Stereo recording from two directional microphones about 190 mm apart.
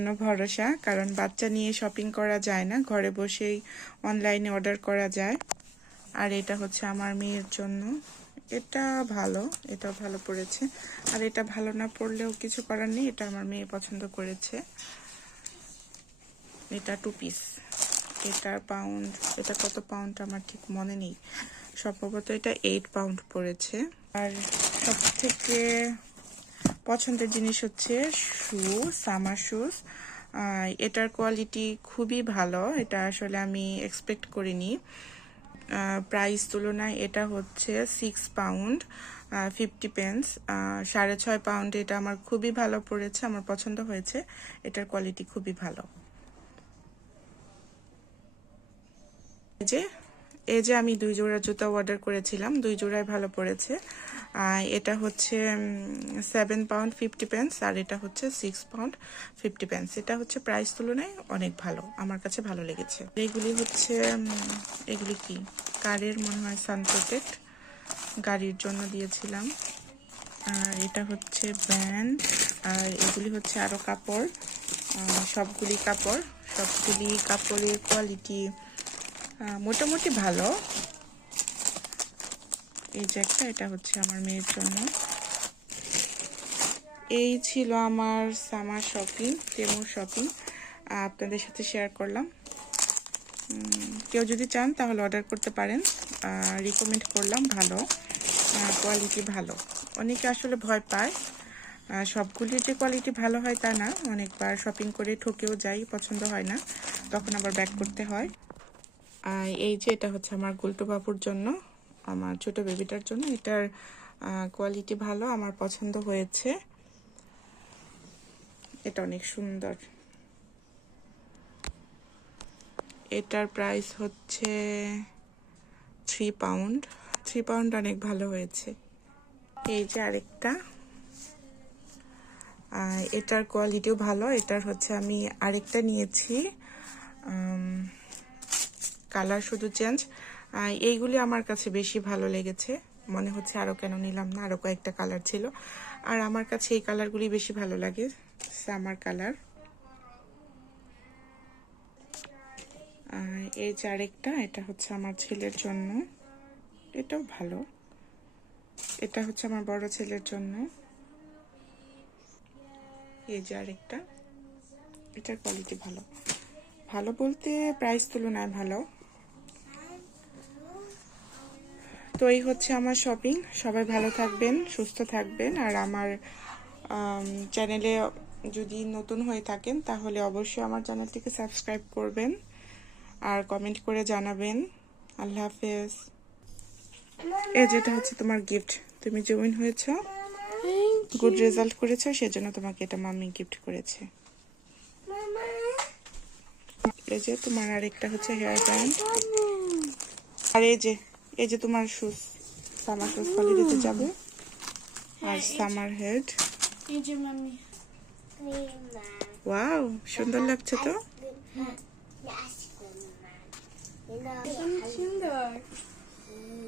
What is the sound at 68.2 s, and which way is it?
Speech, 5° left (ahead or behind).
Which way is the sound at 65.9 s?
10° left (ahead or behind).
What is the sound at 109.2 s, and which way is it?
Speech, centre (ahead or behind).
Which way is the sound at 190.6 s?
30° left (ahead or behind).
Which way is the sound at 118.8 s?
10° left (ahead or behind).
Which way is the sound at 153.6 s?
5° left (ahead or behind).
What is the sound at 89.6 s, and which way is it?
Speech, 10° left (ahead or behind).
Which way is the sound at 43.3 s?
5° left (ahead or behind).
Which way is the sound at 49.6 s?
Centre (ahead or behind).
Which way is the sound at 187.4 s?
10° left (ahead or behind).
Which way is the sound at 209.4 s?
Centre (ahead or behind).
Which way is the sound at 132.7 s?
15° left (ahead or behind).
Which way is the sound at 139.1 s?
5° left (ahead or behind).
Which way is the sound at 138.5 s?
Centre (ahead or behind).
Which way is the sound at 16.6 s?
10° left (ahead or behind).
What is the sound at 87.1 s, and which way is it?
Speech, centre (ahead or behind).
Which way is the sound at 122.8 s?
Centre (ahead or behind).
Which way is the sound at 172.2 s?
5° left (ahead or behind).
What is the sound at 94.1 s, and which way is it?
Speech, 5° left (ahead or behind).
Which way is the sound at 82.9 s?
10° left (ahead or behind).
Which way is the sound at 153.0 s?
5° left (ahead or behind).